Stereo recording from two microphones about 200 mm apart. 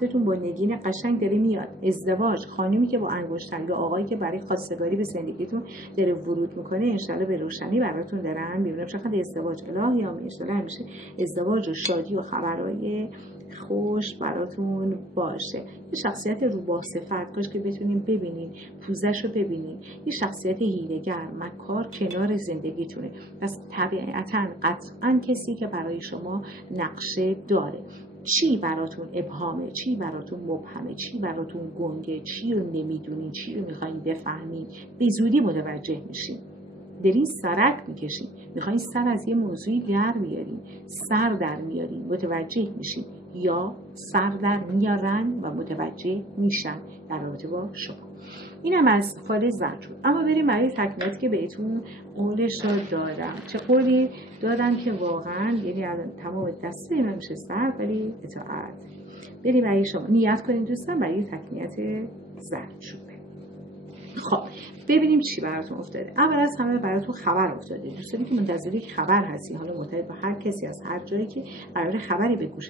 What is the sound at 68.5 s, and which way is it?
A woman's voice, 50° right (ahead or behind).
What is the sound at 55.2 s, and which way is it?
A woman's voice, 45° right (ahead or behind).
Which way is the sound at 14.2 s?
40° right (ahead or behind).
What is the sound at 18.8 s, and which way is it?
A woman's voice, 45° right (ahead or behind).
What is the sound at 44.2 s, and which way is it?
A woman's voice, 45° right (ahead or behind).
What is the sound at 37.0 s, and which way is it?
A woman's voice, 40° right (ahead or behind).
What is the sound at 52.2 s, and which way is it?
A woman's voice, 50° right (ahead or behind).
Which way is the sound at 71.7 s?
45° right (ahead or behind).